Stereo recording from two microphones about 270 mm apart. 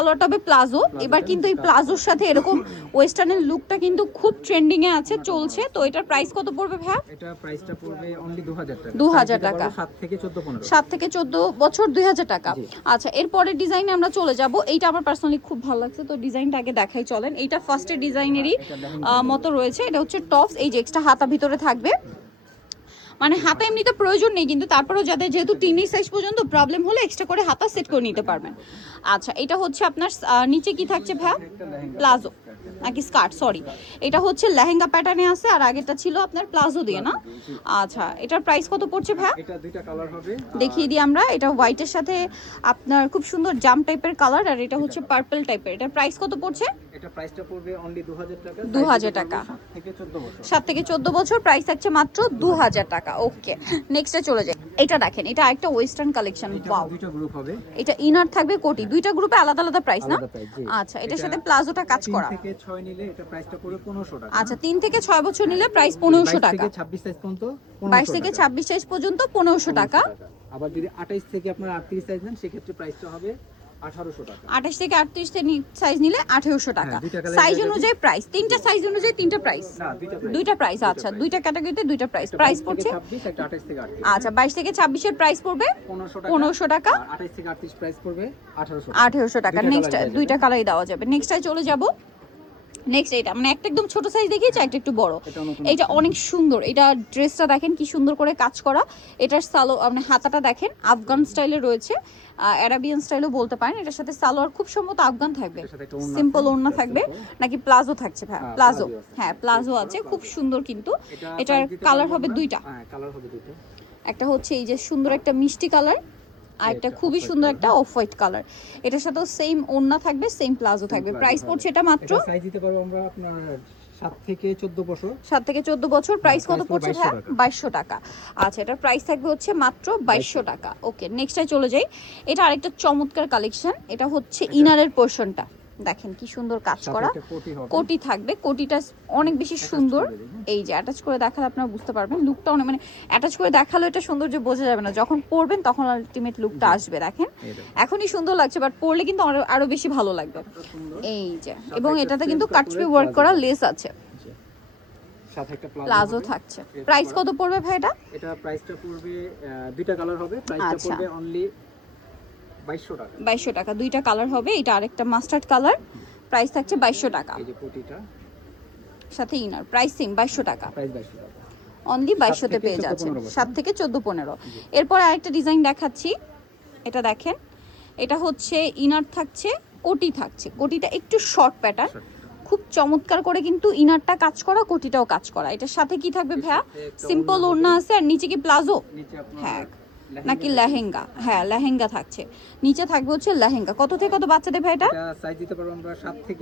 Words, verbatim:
সালোয়ারটা হবে প্লাজো। এবার কিন্তু এই প্লাজোর সাথে এরকম ওয়েস্টার্নের লুকটা কিন্তু খুব ট্রেন্ডিং এ আছে, চলছে। তো এটার প্রাইস কত পড়বে ভাইয়া? এটা প্রাইসটা পড়বে অনলি দুই হাজার টাকা। দুই হাজার টাকা, সাত থেকে চৌদ্দ পনেরো সাত থেকে চৌদ্দ বছর দুই হাজার টাকা। আচ্ছা, এরপরের ডিজাইনে আমরা চলে যাব। এইটা আমার পার্সোনালি খুব ভালো লাগছে, তো ডিজাইনটা আগে দেখাই চলেন। এইটা ফার্স্টের ডিজাইনেরই মতো রয়েছে। এটা হচ্ছে টপস, এই যে এক্সট্রা হাতা ভিতরে থাকবে, মানে হাতা এমনিতে প্রয়োজন নেই, কিন্তু তারপরেও যাদের যেহেতু টিনি সাইজ পর্যন্ত প্রবলেম হলে এক্সট্রা করে হাতা সেট করে নিতে পারবেন। আচ্ছা, এটা হচ্ছে আপনার নিচে কি থাকছে ভাইয়া? প্লাজো নাকি স্কার্ট? সরি, এটা হচ্ছে লেহেঙ্গা প্যাটার্নে আছে, আর আগেরটা ছিল আপনার প্লাজো দিয়ে না? আচ্ছা, এটার প্রাইস কত পড়ছে ভাইয়া? এটা দুইটা কালার হবে, দেখিয়ে দিই আমরা। এটা হোয়াইটের সাথে আপনার খুব সুন্দর জাম টাইপের কালার, আর এটা হচ্ছে পার্পল টাইপের। এটার প্রাইস কত পড়ছে? এটা প্রাইসটা পড়বে অনলি দুই হাজার টাকা। দুই হাজার টাকা, সাত থেকে চৌদ্দ বছর, প্রাইস থাকছে মাত্র দুই হাজার টাকা। ওকে, নেক্সটে চলে যাই। এটা দেখেন, এটা একটা ওয়েস্টার্ন কালেকশন। ওয়াও, দুইটা গ্রুপ হবে। এটা ইনার থাকবে কোটি, দুইটা গ্রুপে আলাদা আলাদা প্রাইস না? আচ্ছা, এটার সাথে প্লাজোটা কাজ করা। তিন থেকে ছয় নিলে এটা প্রাইসটা পড়বে পনেরোশো টাকা। আচ্ছা, তিন থেকে ছয় বছর নিলে প্রাইস পনেরোশো টাকা। ছাব্বিশ সাইজ পর্যন্ত, বাইশ থেকে ছাব্বিশ সাইজ পর্যন্ত পনেরোশো টাকা। আবার যদি আঠাশ থেকে আপনার আটত্রিশ সাইজ নেন সেক্ষেত্রে প্রাইসটা হবে আঠারোশো টাকা। আঠাশ থেকে আটত্রিশ সাইজ নিলে আঠারোশো টাকা। সাইজ অনুযায়ী প্রাইস, তিনটা সাইজ অনুযায়ী তিনটা প্রাইস, দুইটা প্রাইস। আচ্ছা, দুইটা ক্যাটাগরিতে দুইটা প্রাইস। প্রাইস পড়ছে আচ্ছা বাইশ থেকে ছাব্বিশ এর প্রাইস পড়বে পনেরোশো টাকা, আঠাশ থেকে আটত্রিশ প্রাইস পড়বে আঠারোশো টাকা। নেক্সট দুইটা কালারই দেওয়া যাবে। নেক্সটটায় চলে যাব। নেক্সট এটা মানে একটা একদম ছোট সাইজ দেখিয়েছি, একটা একটু বড়। এটা অনেক সুন্দর, এটা ড্রেসটা দেখেন কি সুন্দর করে কাজ করা। এটার সালো মানে হাতাটা দেখেন আফগান স্টাইলে রয়েছে, আরাবিয়ান স্টাইলও বলতে পারেন। এটার সাথে সালোয়ার খুব সম্ভবত আফগান থাকবে, সিম্পল ওড়না থাকবে নাকি প্লাজো থাকছে ভাই? প্লাজো, হ্যাঁ প্লাজো আছে, খুব সুন্দর। কিন্তু এটার কালার হবে দুইটা, একটা হচ্ছে এই যে সুন্দর একটা মিষ্টি কালার, আর একটা খুবই সুন্দর একটা অফ হোয়াইট কালার। এটার সাথেও সেম ওড়না থাকবে, সেম প্লাজো থাকবে। প্রাইস পড়ছে এটা মাত্র সাইজ দিতে পারবো আমরা আপনার সাত থেকে চৌদ্দ বছর, সাত থেকে চৌদ্দ বছর। প্রাইস কত পড়ছে ভাই? বাইশশো টাকা। আচ্ছা, এটার প্রাইস থাকবে হচ্ছে মাত্র বাইশশো টাকা। ওকে, নেক্সটে চলে যাই। এটা আরেকটা চমৎকার কালেকশন। এটা হচ্ছে ইনারের পোরশনটা দেখেন কি সুন্দর কাজ করা, কোটি থাকবে। কোটিটা অনেক বেশি সুন্দর। এই যে অ্যাটাচ করে দেখালে আপনারা বুঝতে পারবেন লুকটা অনেক, মানে অ্যাটাচ করে দেখালে এটা সৌন্দর্য বোঝা যাবে না, যখন পরবেন তখন আলটিমেট লুকটা আসবে। দেখেন এখনই সুন্দর লাগছে, বাট পরলে কিন্তু আরো বেশি ভালো লাগবে। এই যে, এবং এটাতে কিন্তু কাটছবি ওয়ার্ক করা লেস আছে, সাথে একটা প্লাজো থাকছে। প্রাইস কত পড়বে ভাই এটা? এটা প্রাইসটা পড়বে দুইটা কালার হবে, প্রাইসটা পড়বে অনলি বাইশশো টাকা। বাইশশো টাকা, দুইটা কালার হবে। এটা আরেকটা মাস্টার্ড কালার, প্রাইস থাকছে বাইশশো টাকা। এই যে কোটিটা সাথে ইনার, প্রাইস সেম বাইশশো টাকা। প্রাইস বাইশশো টাকা, অনলি বাইশশো তে পেয়ে যাচ্ছেন, সাত থেকে চৌদ্দ পনেরো। এরপর আরেকটা ডিজাইন দেখাচ্ছি। এটা দেখেন, এটা হচ্ছে ইনার থাকছে, কোটি থাকছে। কোটিটা একটু শর্ট প্যাটার্ন, খুব চমৎকার করে কিন্তু ইনারটা কাজ করা, কোটিটাও কাজ করা। এটার সাথে কি থাকবে ভাইয়া? সিম্পল ওড়না আছে, আর নিচে কি প্লাজো হ্যাঁ নাকি লেহেঙ্গা? হ্যাঁ লেহেঙ্গা থাকছে, নিচে থাকবে হচ্ছে লেহেঙ্গা। কত থেকে কত বাচ্চাদের ভাই এটা? সাইজ দিতে পারবো আমরা সাত থেকে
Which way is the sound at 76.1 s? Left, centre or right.
Centre.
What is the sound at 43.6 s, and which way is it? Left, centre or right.
A woman's voice, left.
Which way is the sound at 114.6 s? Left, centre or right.
Left.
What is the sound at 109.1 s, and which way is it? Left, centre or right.
Speech, centre.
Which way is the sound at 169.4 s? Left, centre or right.
Centre.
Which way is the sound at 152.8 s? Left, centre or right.
Left.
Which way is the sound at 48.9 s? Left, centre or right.
Centre.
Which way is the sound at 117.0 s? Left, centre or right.
Centre.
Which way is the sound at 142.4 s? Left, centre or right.
Left.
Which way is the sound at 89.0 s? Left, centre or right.
Centre.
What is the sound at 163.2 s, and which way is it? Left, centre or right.
A woman's voice, left.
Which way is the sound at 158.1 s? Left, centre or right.
Centre.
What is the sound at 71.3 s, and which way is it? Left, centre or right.
Speech, centre.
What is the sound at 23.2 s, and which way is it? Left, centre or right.
A woman's voice, centre.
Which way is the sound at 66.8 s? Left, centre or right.
Centre.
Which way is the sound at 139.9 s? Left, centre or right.
Left.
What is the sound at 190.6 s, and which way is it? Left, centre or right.
Speech, left.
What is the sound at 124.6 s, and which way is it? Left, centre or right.
Speech, centre.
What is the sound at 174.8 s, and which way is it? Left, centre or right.
A woman's voice, centre.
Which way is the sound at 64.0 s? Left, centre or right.
Centre.